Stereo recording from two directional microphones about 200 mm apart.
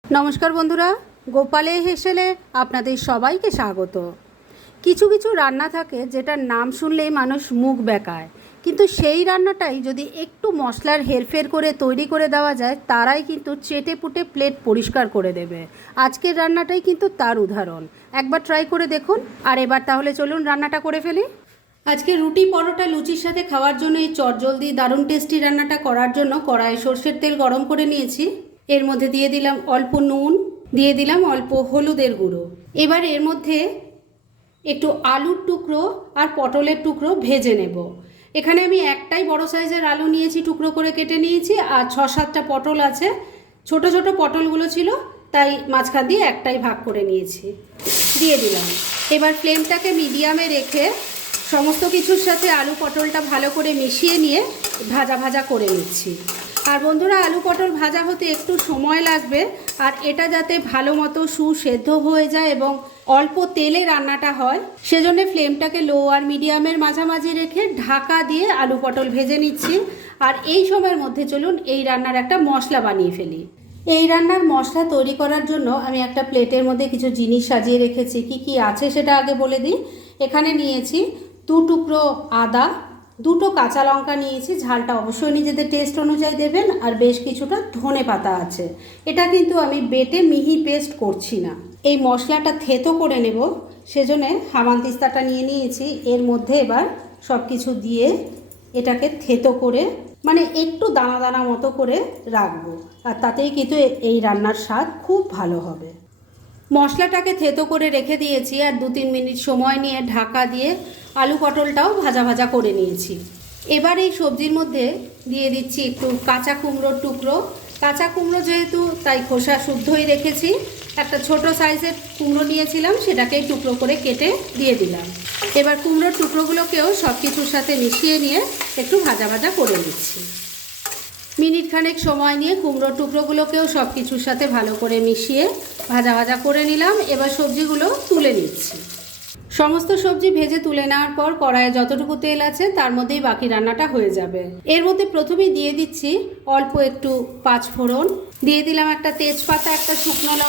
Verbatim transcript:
नमस्कार बंधुरा, गोपाले हेसेले आपनादेर सबाइके स्वागत। किछु किछु रान्ना थाके जेटार नाम शुनलेई मानुष मुख बेकाय, किन्तु सेई रान्नाटाई जदि एकटू मशलार हेरफेर करे तैरी करे देওয়া যায় ताराई किन्तु चेटे पुटे प्लेट परिष्कार करे देबे। आजकेर रान्नाटाई किन्तु तार उदाहरण। एकबार ट्राई करे देखुन। आर एबार ताहले चलुन रान्नाटा करे फेली। আজকে রুটি পরোটা লুচির সাথে খাওয়ার জন্য এই চটজলদি দারুণ টেস্টি রান্নাটা করার জন্য কড়াইয়ে সরষের তেল গরম করে নিয়েছি। এর মধ্যে দিয়ে দিলাম অল্প নুন, দিয়ে দিলাম অল্প হলুদের গুঁড়ো। এবার এর মধ্যে একটু আলুর টুকরো আর পটলের টুকরো ভেজে নেব। এখানে আমি একটাই বড় সাইজের আলু নিয়েছি, টুকরো করে কেটে নিয়েছি, আর ছ সাতটা পটল আছে। ছোট ছোট পটলগুলো ছিল তাই মাঝখান দিয়ে একটাই ভাগ করে নিয়েছি, দিয়ে দিলাম। এবার ফ্লেমটাকে মিডিয়ামে রেখে সমস্ত কিছুর সাথে আলু পটলটা ভালো করে মিশিয়ে নিয়ে ভাজা ভাজা করে নিচ্ছি। আর বন্ধুরা, আলু পটল ভাজা হতে একটু সময় লাগবে, আর এটা যাতে ভালো মতো সুসেদ্ধ হয়ে যায় এবং অল্প তেলে রান্নাটা হয় সেজন্য ফ্লেমটাকে লো আর মিডিয়ামের মাঝামাঝি রেখে ঢাকা দিয়ে আলু পটল ভেজে নিচ্ছি। আর এই সময়ের মধ্যে চলুন এই রান্নার একটা মশলা বানিয়ে ফেলি। এই রান্নার মশলা তৈরি করার জন্য আমি একটা প্লেটের মধ্যে কিছু জিনিস সাজিয়ে রেখেছি। কি কি আছে সেটা আগে বলে দিই। এখানে নিয়েছি দু টুকরো আদা, দুটো কাঁচা লঙ্কা নিয়েছি, ঝালটা অবশ্যই নিজেদের টেস্ট অনুযায়ী দেবেন, আর বেশ কিছুটা ধনে পাতা আছে। এটা কিন্তু আমি বেটে মিহি পেস্ট করছি না, এই মশলাটা থেতো করে নেব সেজন্য হামানদিস্তাটা নিয়ে নিয়েছি। এর মধ্যে এবার সব কিছু দিয়ে এটাকে থেতো করে মানে একটু দানা দানা মতো করে রাখবো, আর তাতেই কিন্তু এই রান্নার স্বাদ খুব ভালো হবে। মশলাটাকে থেতো করে রেখে দিয়েছি, আর দু তিন মিনিট সময় নিয়ে ঢাকা দিয়ে আলু পটলটাও ভাজা ভাজা করে নিয়েছি। এবার এই সবজির মধ্যে দিয়ে দিচ্ছি একটু কাঁচা কুমড়োর টুকরো। কাঁচা কুমড়ো যেহেতু তাই খোসা শুদ্ধই রেখেছি। একটা ছোট সাইজের কুমড়ো নিয়েছিলাম, সেটাকেই টুকরো করে কেটে দিয়ে দিলাম। এবার কুমড়োর টুকরোগুলোকেও সব কিছুর সাথে মিশিয়ে নিয়ে একটু ভাজা ভাজা করে নিচ্ছি। মিনিট খানেক সময় নিয়ে কুমড়োর টুকরোগুলোকেও সব কিছুর সাথে ভালো করে মিশিয়ে ভাজা ভাজা করে নিলাম। এবার সবজিগুলো তুলে নিচ্ছি। সমস্ত সবজি ভেজে তুলে নেওয়ার পর কড়াইয়ে যতটুকু তেল আছে তার মধ্যেই বাকি রান্নাটা হয়ে যাবে। এর মধ্যে প্রথমেই দিয়ে দিচ্ছি অল্প একটু পাঁচ ফোড়ন, দিয়ে দিলাম একটা তেজপাতা, একটা শুকনো লঙ্কা,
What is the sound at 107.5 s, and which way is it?
A woman's voice, 30° right (ahead or behind).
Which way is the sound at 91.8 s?
25° left (ahead or behind).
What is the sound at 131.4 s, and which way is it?
A woman's voice, 35° right (ahead or behind).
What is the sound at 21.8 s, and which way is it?
A woman's voice, 35° right (ahead or behind).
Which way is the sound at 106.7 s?
35° right (ahead or behind).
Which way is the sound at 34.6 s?
35° right (ahead or behind).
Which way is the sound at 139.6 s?
30° right (ahead or behind).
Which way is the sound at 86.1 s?
10° left (ahead or behind).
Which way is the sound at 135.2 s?
50° right (ahead or behind).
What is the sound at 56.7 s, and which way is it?
Speech, 45° right (ahead or behind).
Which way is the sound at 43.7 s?
35° right (ahead or behind).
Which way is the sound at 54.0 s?
40° right (ahead or behind).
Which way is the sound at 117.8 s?
40° right (ahead or behind).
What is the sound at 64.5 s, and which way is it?
A woman's voice, 30° right (ahead or behind).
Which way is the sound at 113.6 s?
40° right (ahead or behind).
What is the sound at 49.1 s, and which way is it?
Speech, 40° right (ahead or behind).